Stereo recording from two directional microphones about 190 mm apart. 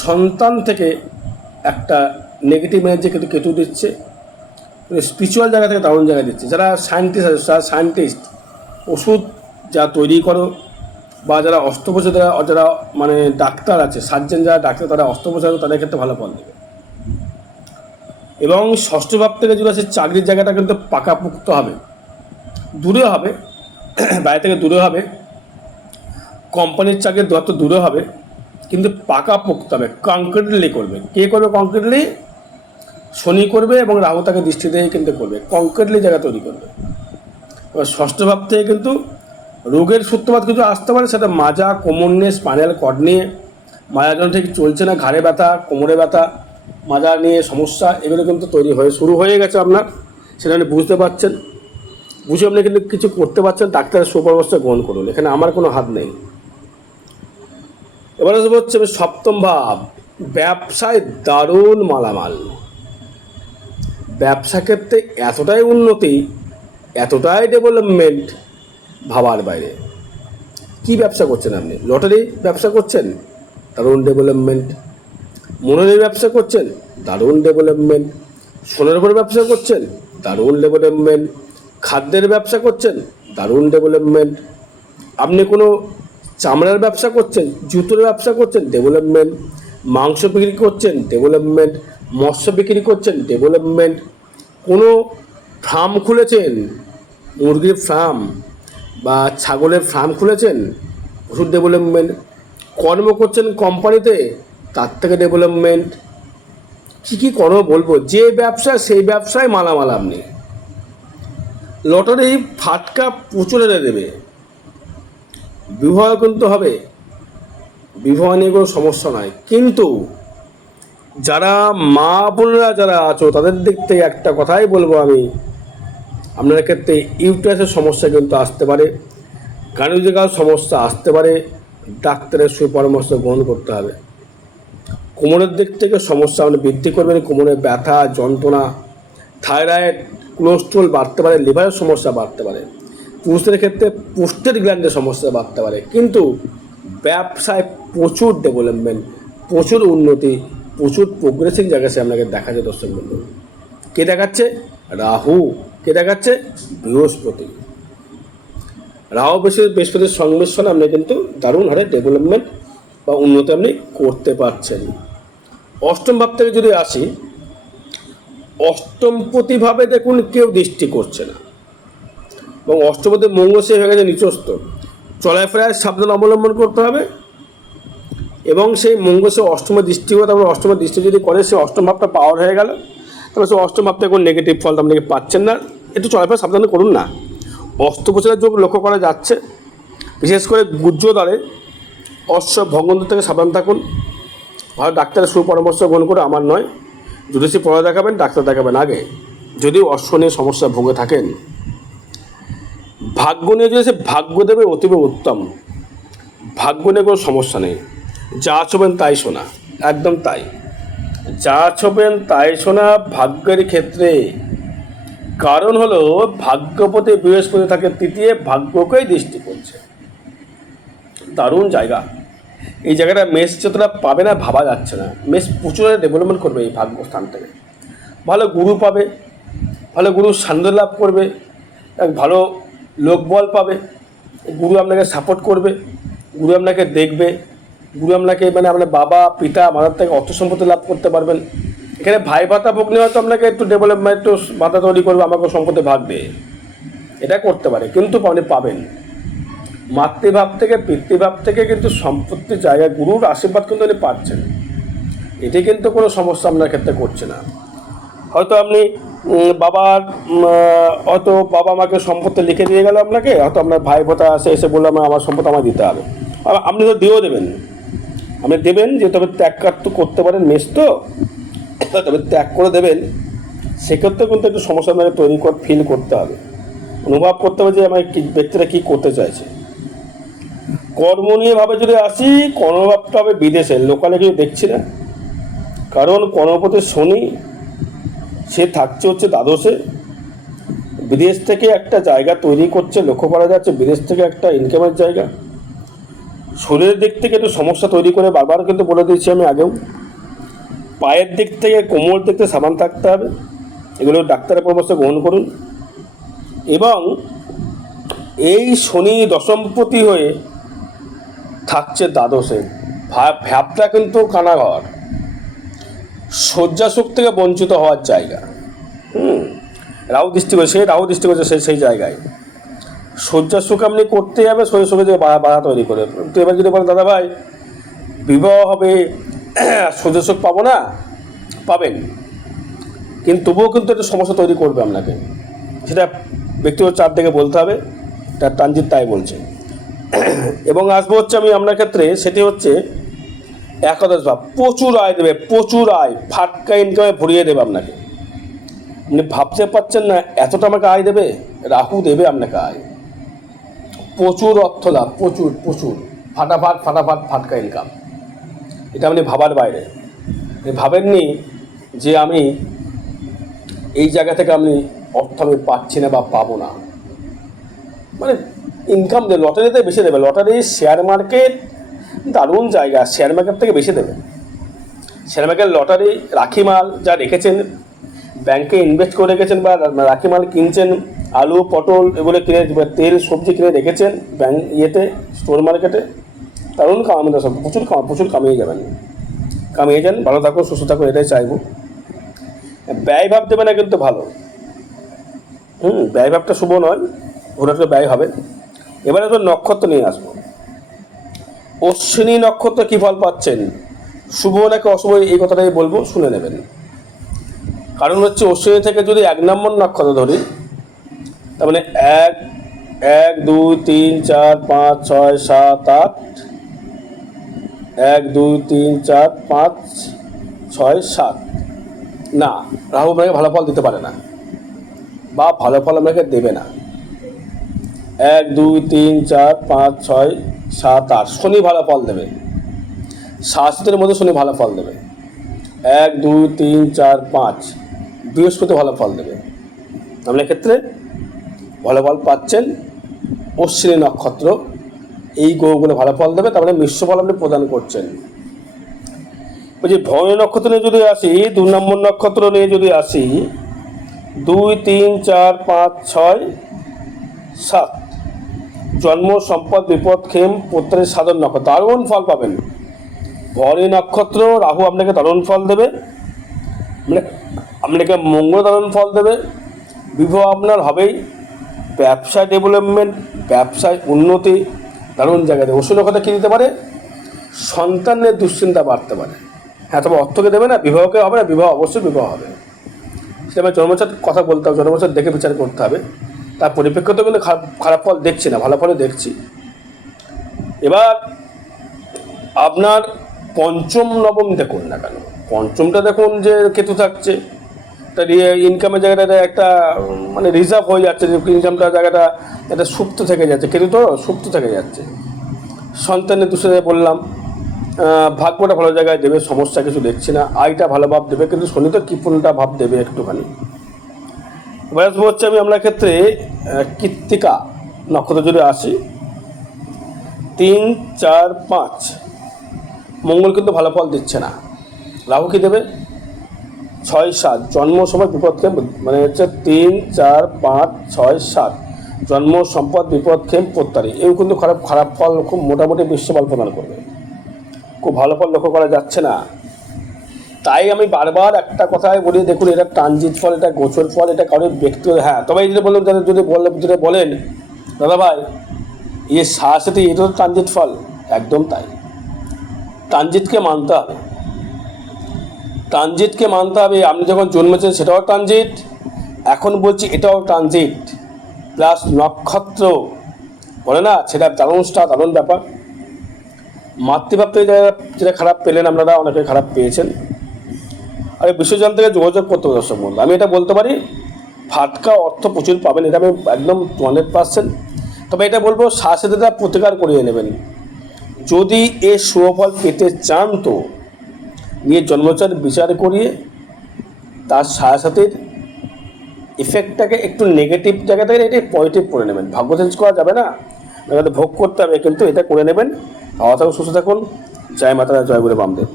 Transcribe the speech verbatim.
সন্তান থেকে একটা নেগেটিভ এনার্জি কিন্তু কেতু দিচ্ছে, স্পিরিচুয়াল জায়গা থেকে দারুণ জায়গা দিচ্ছে। যারা সায়েন্টিস্ট আছে, যারা সায়েন্টিস্ট ওষুধ যা তৈরি করো, বা যারা অস্ত্রোপচার যারা যারা মানে ডাক্তার আছে, সার্জেন যারা ডাক্তার, তারা অস্ত্রোপচার তাদের ক্ষেত্রে ভালো ফল দেবে। এবং ষষ্ঠ ভাব থেকে যদি আছে চাকরির জায়গাটা কিন্তু পাকাপোক্ত হবে, দূরে হবে, বাইরে থেকে দূরে হবে, কোম্পানির চাকরির দূরত্ব দূরে হবে, কিন্তু পাকাপোক্ত হবে, কংক্রিটলি করবে। কে করবে কংক্রিটলি? শনি করবে এবং রাহু তাকে দৃষ্টি দিয়ে কিন্তু করবে, কংক্রিটলি জায়গা তৈরি করবে। এবার ষষ্ঠ ভাব থেকে কিন্তু রোগের সূত্রপাত কিছু আসতে পারে, সেটা মাজা, কোমর নিয়ে, স্পাইনাল কর্ড নিয়ে, মাজা যখন ঠিক চলছে না, ঘাড়ে ব্যথা, কোমরে ব্যথা, মাজা নিয়ে সমস্যা, এগুলো কিন্তু তৈরি হয়ে শুরু হয়ে গেছে আপনার, সেটা আপনি বুঝতে পারছেন। বুঝে আপনি কিন্তু কিছু করতে পারছেন, ডাক্তারের সুপরামর্শ গ্রহণ করুন, এখানে আমার কোনো হাত নেই। এবার হচ্ছে সপ্তম ভাব, ব্যবসায় দারুণ মালামাল। ব্যবসা ক্ষেত্রে এতটাই উন্নতি, এতটাই ডেভেলপমেন্ট, ভাবার বাইরে। কি ব্যবসা করছেন আপনি? লটারি ব্যবসা করছেন, দারুণ ডেভেলপমেন্ট। মনের ব্যবসা করছেন, দারুণ ডেভেলপমেন্ট। সোনার উপর ব্যবসা করছেন, দারুণ ডেভেলপমেন্ট। খাদ্যের ব্যবসা করছেন, দারুণ ডেভেলপমেন্ট। আপনি কোনো চামড়ার ব্যবসা করছেন, জুতোর ব্যবসা করছেন, ডেভেলপমেন্ট। মাংস বিক্রি করছেন, ডেভেলপমেন্ট। মৎস্য বিক্রি করছেন, ডেভেলপমেন্ট। কোনো ফার্ম খুলেছেন, মুরগির ফার্ম বা ছাগলের ফার্ম খুলেছেন, প্রচুর ডেভেলপমেন্ট। কর্ম করছেন কোম্পানিতে, তার থেকে ডেভেলপমেন্ট। কী কী কর্ম বলবো, যে ব্যবসা সেই ব্যবসায় মালামাল। আপনি লটারি ফাটকা প্রচুর এনে দেবে। বিবাহ কিন্তু হবে, বিবাহ নিয়ে কোনো সমস্যা নয়, কিন্তু যারা মা বোনেরা যারা আছো তাদের দিক থেকে একটা কথাই বলবো আমি, আপনাদের ক্ষেত্রে ইউটারাসের সমস্যা কিন্তু আসতে পারে, গাইনোকোলজিক্যাল সমস্যা আসতে পারে, ডাক্তারের সুপরামর্শ গ্রহণ করতে হবে। কোমরের দিক থেকে সমস্যা আপনি বৃদ্ধি করবেন, কোমরে ব্যথা, যন্ত্রণা, থাইরয়েড, কোলেস্ট্রল বাড়তে পারে, লিভারের সমস্যা বাড়তে পারে। পুরুষদের ক্ষেত্রে পোস্টেড গ্ল্যান্ডের সমস্যা বাড়তে পারে, কিন্তু ব্যবসায় প্রচুর ডেভেলপমেন্ট, প্রচুর উন্নতি, প্রচুর প্রোগ্রেসিং জায়গায় সে আপনাকে দেখাচ্ছে। দর্শক বন্ধু, কে দেখাচ্ছে? রাহু। কে দেখাচ্ছে? বৃহস্পতি। রাহু বৃহস্পতির সংমিশ্রণে আপনি কিন্তু দারুণ হারে ডেভেলপমেন্ট বা উন্নতি আপনি করতে পারছেন। অষ্টম ভাব থেকে যদি আসি, অষ্টম প্রতিভাবে দেখুন কেউ দৃষ্টি করছে না, এবং অষ্টমতে মঙ্গল সে হয়ে গেছে নিচস্থ, চলাফেরায় সাবধান অবলম্বন করতে হবে। এবং সেই মঙ্গল সে অষ্টম দৃষ্টি হবে, তারপরে অষ্টম দৃষ্টি যদি করে সে অষ্টম ভাবটা পাওয়ার হয়ে গেল, তাহলে সে অষ্টম ভাবটা কোনো নেগেটিভ ফল আপনাকে পাচ্ছেন না। একটু চলাফেরা সাবধান করুন না। অষ্টপ্রচারের যোগ লক্ষ্য করা যাচ্ছে, বিশেষ করে গুহ্যদ্বারে অশ্ব ভগ্নদোষ থেকে সাবধান থাকুন। ভালো ডাক্তারের সুপরামর্শ গ্রহণ করে, আমার নয়, জ্যোতিষী পড়া দেখাবেন, ডাক্তার দেখাবেন আগে, যদিও অশ্ব নিয়ে সমস্যা ভোগে থাকেন। ভাগ্য নিয়ে যদি সে ভাগ্য দেবে অতীব উত্তম, ভাগ্য নিয়ে কোনো সমস্যা নেই। যা ছবেন তাই শোনা, একদম তাই, যা ছবেন তাই শোনা ভাগ্যের ক্ষেত্রে। কারণ হলো ভাগ্যপতি বৃহস্পতি থাকে তৃতীয়, ভাগ্যকেই দৃষ্টি করছে। দারুণ জায়গা, এই জায়গাটা মেষ যতটা পাবে না ভাবা যাচ্ছে না। মেষ প্রচুর ডেভেলপমেন্ট করবে এই ভাগ্য স্থান থেকে, ভালো গুরু পাবে, ভালো গুরুর সান্নিধ্য লাভ করবে, এক ভালো লোকবল পাবে, গুরু আপনাকে সাপোর্ট করবে, গুরু আপনাকে দেখবে, গুরু আপনাকে মানে আপনার বাবা পিতা মাতার থেকে অর্থ সম্পত্তি লাভ করতে পারবেন। এখানে ভাই ভাতা ভগ্নি হয়তো আপনাকে একটু ডেভেলপমেন্ট একটু ভাতা তৈরি করবে, আমাকে সম্পত্তি ভাগ দেয়, এটা করতে পারে, কিন্তু আপনি পাবেন মাতৃভাব থেকে পিতৃভাব থেকে কিন্তু সম্পত্তির জায়গায় গুরুর আশীর্বাদ কিন্তু আপনি পাচ্ছেন। এটি কিন্তু কোনো সমস্যা আপনার ক্ষেত্রে করছে না। হয়তো আপনি বাবার হয়তো বাবা আমাকে সম্পত্তি লিখে দিয়ে গেল আপনাকে, হয়তো আপনার ভাই ভাতা আসে এসে বললো আমার আমার সম্পত্তি আমায় দিতে হবে, আপনি তো দিয়েও দেবেন, আপনি দেবেন যে তবে ত্যাগ তো করতে পারেন মেষ তো, তবে ত্যাগ করে দেবেন। সেক্ষেত্রে কিন্তু একটু সমস্যা আপনাকে তৈরি করে ফিল করতে হবে, অনুভব করতে হবে যে আমার কী ব্যক্তিরা কী করতে চাইছে। কর্ম নিয়েভাবে যদি আসি, কর্মভাবটা হবে বিদেশে, লোকালে কিছু দেখছি না। কারণ কর্মপতি শনি সে থাকছে হচ্ছে দ্বাদশে, বিদেশ থেকে একটা জায়গা তৈরি করছে, লক্ষ্য করা যাচ্ছে বিদেশ থেকে একটা ইনকামের জায়গা। শরীরের দিক থেকে একটু সমস্যা তৈরি করে, বারবার কিন্তু বলে দিয়েছি আমি আগেও, পায়ের দিক থেকে কোমর দিক থেকে সাবান থাকতে হবে, এগুলো ডাক্তারের পরামর্শ গ্রহণ করুন। এবং এই শনি দশমপতি হয়ে থাকছে দ্বাদশে। ভাবটা কিন্তু কানাঘর, শয্যাসুখ থেকে বঞ্চিত হওয়ার জায়গা। হুম রাহু দৃষ্টি করছে, সেই রাহু দৃষ্টি করছে সেই সেই জায়গায় শয্যাসুখ আপনি করতে যাবে, শরীর সুখে যে বাধা তৈরি করে। তো এবার যদি বলেন দাদা ভাই বিবাহ হবে, শয্যাসুখ পাবো না, পাবেন, কিন্তু তবুও কিন্তু একটা সমস্যা তৈরি করবে আপনাকে। সেটা ব্যক্তিগত চার থেকে বলতে হবে, তার ট্রানজিট তাই বলছে। এবং আসবো হচ্ছে আমি আপনার ক্ষেত্রে, সেটি হচ্ছে একাদশ ভাব। প্রচুর আয় দেবে, প্রচুর আয়, ফাটকা ইনকামে ভরিয়ে দেবে আপনাকে। আপনি ভাবতে পারছেন না এতটা আমাকে আয় দেবে, রাহু দেবে আপনাকে আয়। প্রচুর অর্থ লাভ, প্রচুর প্রচুর ফাটাফাট ফাটাফাট ফাটকা ইনকাম। এটা আপনি ভাবার বাইরে। ভাবেননি যে আমি এই জায়গা থেকে আমি অর্থ আমি পাচ্ছি না বা পাবো না, মানে ইনকাম দেবে। লটারিতে বেশি দেবে, লটারি শেয়ার মার্কেট দারুণ জায়গা, শেয়ার মার্কেট থেকে বেশি দেবে। শেয়ার মার্কেট, লটারি, রাখি মাল যা রেখেছেন, ব্যাংকে ইনভেস্ট করে রেখেছেন বা রাখি মাল কিনছেন, আলু পটল এগুলো কিনে, তেল সবজি কিনে রেখেছেন ব্যাংক ইয়েতে, স্টোর মার্কেটে, দারুণ কামাবেন, সব প্রচুর প্রচুর কামিয়ে যাবেন। কামিয়ে যান, ভালো থাকুন, সুস্থ থাকুন, এটাই চাইবো। ব্যয় ভাব দেবে না কিন্তু ভালো। হুম ব্যয় ভাবটা শুভ নয়, ওটা তো ব্যয় হবে। এবারে তো নক্ষত্র নিয়ে আসবো। অশ্বিনী নক্ষত্র কী ফল পাচ্ছেন, শুভ নাকি অশুভ, এই কথাটাই বলবো, শুনে নেবেন। কারণ হচ্ছে অশ্বিনী থেকে যদি এক নম্বর নক্ষত্র ধরি, তার মানে এক এক দুই তিন চার পাঁচ ছয় সাত আট, এক দুই তিন চার পাঁচ ছয় সাত, না রাহু আপনাকে ভালো ফল দিতে পারে না বা ভালো ফল আপনাকে দেবে না। এক দুই তিন চার পাঁচ ছয় সাত আট, শনি ভালো ফল দেবে, শাসিতের মধ্যে শনি ভালো ফল দেবে। এক দুই তিন চার পাঁচ, বৃহস্পতি ভালো ফল দেবে। আপনার ক্ষেত্রে ভালো ফল পাচ্ছেন অশ্বিনী নক্ষত্র, এই গ্রহগুলো ভালো ফল দেবে, তারপরে মিশ্র ফল আপনি প্রদান করছেন। বলছি ভরণী নক্ষত্র নিয়ে যদি আসি, দু নম্বর নক্ষত্র নিয়ে যদি আসি, দুই তিন চার পাঁচ ছয় সাত, জন্ম সম্পদ বিপদ ক্ষেম পুত্রের সাধন নক্ষত্র, দারুণ ফল পাবেন। ভরণী নক্ষত্র, রাহু আপনাকে দারুণ ফল দেবে, মানে আপনাকে মঙ্গল দারুণ ফল দেবে, বিবাহ আপনার হবেই, ব্যবসা ডেভেলপমেন্ট, ব্যবসায় উন্নতি, দারুণ জায়গাতে। অশ্বিনী নক্ষত্র কী দিতে পারে, সন্তানের দুশ্চিন্তা বাড়তে পারে। হ্যাঁ তবে অর্থকে দেবে না, বিবাহকে হবে না, বিবাহ অবশ্যই বিবাহ হবে। সেটা আমি জন্মছক কথা বলতে হবে, জন্মছক দেখে বিচার করতে হবে। তার পরিপ্রেক্ষিতে কিন্তু খারাপ খারাপ ফল দেখছি না, ভালো ফলে দেখছি। এবার আপনার পঞ্চম নবম দেখুন না কেন, পঞ্চমটা দেখুন যে কেতু থাকছে, তার ইনকামের জায়গাটা একটা মানে রিজার্ভ হয়ে যাচ্ছে, ইনকামটা জায়গাটা একটা সুপ্ত থেকে যাচ্ছে, কেতু তো সুপ্ত থেকে যাচ্ছে। সন্তানের দুসরে বললাম, ভাগ্যটা ভালো জায়গায় দেবে, সমস্যা কিছু দেখছি না, আয়টা ভালো ভাব দেবে, কিন্তু শনি তো কৃপণটা ভাব দেবে একটুখানি। এবার আসবো হচ্ছে আমি আপনার ক্ষেত্রে কৃত্তিকা নক্ষত্র যদি আসি, তিন চার পাঁচ, মঙ্গল কিন্তু ভালো ফল দিচ্ছে না, রাহু কী দেবে, ছয় সাত, জন্ম সময় বিপদ ক্ষেম, মানে হচ্ছে তিন চার পাঁচ ছয় সাত, জন্ম সম্পদ বিপদ ক্ষেম প্রত্যারি, এও কিন্তু খারাপ খারাপ ফল খুব মোটামুটি বিশ্ব ফল প্রদান করবে, খুব ভালো ফল লক্ষ্য করা যাচ্ছে না। তাই আমি বারবার একটা কথাই বলি, দেখুন এটা ট্রানজিট ফল, এটা গোচর ফল, এটা কারোর ব্যক্তিগত। হ্যাঁ তবে এই যদি বললেন, যদি বললে যদি বলেন দাদা ভাই ইয়ে সাথে এটা তো ট্রানজিট ফল, একদম তাই। ট্রানজিটকে মানতে হবে, ট্রানজিটকে মানতে হবে। আপনি যখন জন্মেছেন সেটাও ট্রানজিট, এখন বলছি এটাও ট্রানজিট, প্লাস নক্ষত্র বলে না, সেটা দারুণ স্টার, দারুণ ব্যাপার। মাতৃভাব থেকে যেটা খারাপ পেলেন আপনারা, অনেকে খারাপ পেয়েছেন। আর বিশ্বজান থেকে যোগাযোগ করতে হবে দর্শক বন্ধু, আমি এটা বলতে পারি ফাটকা অর্থ প্রচুর পাবেন, এটা আমি একদম হান্ড্রেড পার্সেন্ট। তবে এটা বলবো সাথে প্রতিকার করিয়ে নেবেন। যদি এ সুফল পেতে চান তো নিয়ে জন্মচার বিচার করিয়ে তার সাথে সাথে ইফেক্টটাকে একটু নেগেটিভ জায়গা থেকে এটাই পজিটিভ করে নেবেন। ভাগ্য চেঞ্জ করা যাবে না, ভোগ করতে হবে, কিন্তু এটা করে নেবেন। ভালো থাকুন, সুস্থ থাকুন, জয় মাতা, জয় গুরু বামদেব।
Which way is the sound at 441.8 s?
5° right (ahead or behind).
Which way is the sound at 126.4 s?
10° right (ahead or behind).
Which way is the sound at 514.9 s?
10° right (ahead or behind).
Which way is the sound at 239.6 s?
5° right (ahead or behind).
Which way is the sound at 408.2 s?
Centre (ahead or behind).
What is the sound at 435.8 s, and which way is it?
A man's voice, 5° right (ahead or behind).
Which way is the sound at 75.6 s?
15° right (ahead or behind).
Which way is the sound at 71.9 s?
15° right (ahead or behind).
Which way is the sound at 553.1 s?
Centre (ahead or behind).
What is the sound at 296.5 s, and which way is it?
Speech, 15° right (ahead or behind).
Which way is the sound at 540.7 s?
Centre (ahead or behind).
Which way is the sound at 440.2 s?
5° right (ahead or behind).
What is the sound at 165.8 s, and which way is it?
A man's voice, 20° right (ahead or behind).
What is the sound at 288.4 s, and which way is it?
Speech, 15° right (ahead or behind).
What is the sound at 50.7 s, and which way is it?
Speech, 10° right (ahead or behind).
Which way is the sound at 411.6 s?
5° right (ahead or behind).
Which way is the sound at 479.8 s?
5° right (ahead or behind).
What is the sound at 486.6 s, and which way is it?
A man's voice, 5° right (ahead or behind).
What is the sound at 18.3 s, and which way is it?
A man's voice, 15° right (ahead or behind).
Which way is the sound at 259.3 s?
Centre (ahead or behind).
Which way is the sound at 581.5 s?
Centre (ahead or behind).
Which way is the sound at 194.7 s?
15° right (ahead or behind).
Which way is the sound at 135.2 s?
15° right (ahead or behind).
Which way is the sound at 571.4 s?
5° right (ahead or behind).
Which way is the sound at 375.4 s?
5° right (ahead or behind).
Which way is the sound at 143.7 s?
15° right (ahead or behind).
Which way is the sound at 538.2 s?
10° right (ahead or behind).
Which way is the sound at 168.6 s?
20° right (ahead or behind).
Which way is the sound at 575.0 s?
Centre (ahead or behind).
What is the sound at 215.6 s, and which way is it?
A man's voice, centre (ahead or behind).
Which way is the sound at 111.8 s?
20° right (ahead or behind).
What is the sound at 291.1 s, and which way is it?
Speech, 15° right (ahead or behind).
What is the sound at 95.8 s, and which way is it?
A man's voice, 15° right (ahead or behind).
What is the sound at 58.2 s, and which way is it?
Speech, 20° right (ahead or behind).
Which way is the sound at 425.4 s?
Centre (ahead or behind).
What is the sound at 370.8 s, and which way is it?
A man's voice, 5° right (ahead or behind).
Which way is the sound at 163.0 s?
20° right (ahead or behind).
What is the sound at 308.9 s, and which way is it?
Speech, 15° right (ahead or behind).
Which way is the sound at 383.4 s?
10° right (ahead or behind).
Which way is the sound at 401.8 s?
Centre (ahead or behind).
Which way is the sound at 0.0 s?
20° right (ahead or behind).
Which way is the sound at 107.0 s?
20° right (ahead or behind).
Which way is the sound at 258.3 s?
10° right (ahead or behind).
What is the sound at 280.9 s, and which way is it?
A man's voice, 10° right (ahead or behind).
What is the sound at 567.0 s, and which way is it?
A man's voice, centre (ahead or behind).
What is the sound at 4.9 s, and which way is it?
A man's voice, 15° right (ahead or behind).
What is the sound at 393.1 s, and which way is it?
A man's voice, 5° right (ahead or behind).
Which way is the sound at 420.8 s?
5° right (ahead or behind).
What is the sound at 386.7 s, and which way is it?
A man's voice, 5° right (ahead or behind).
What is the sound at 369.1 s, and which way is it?
A man's voice, 5° right (ahead or behind).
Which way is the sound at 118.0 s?
15° right (ahead or behind).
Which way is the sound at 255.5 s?
5° right (ahead or behind).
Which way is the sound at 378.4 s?
5° right (ahead or behind).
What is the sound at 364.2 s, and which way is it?
A man's voice, centre (ahead or behind).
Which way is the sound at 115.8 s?
15° right (ahead or behind).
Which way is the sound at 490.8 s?
5° right (ahead or behind).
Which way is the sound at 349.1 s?
10° right (ahead or behind).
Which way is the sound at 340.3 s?
10° right (ahead or behind).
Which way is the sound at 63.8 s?
20° right (ahead or behind).